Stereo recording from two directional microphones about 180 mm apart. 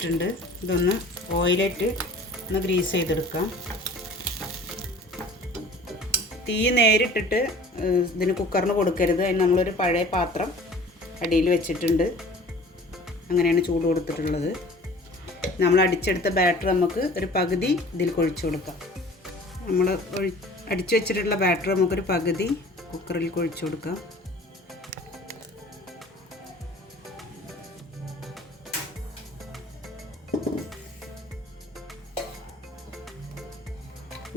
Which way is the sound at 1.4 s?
90° left.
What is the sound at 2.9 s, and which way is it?
Speech, 85° left.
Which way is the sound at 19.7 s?
60° left (ahead or behind).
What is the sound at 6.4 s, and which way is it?
Speech, 75° left (ahead or behind).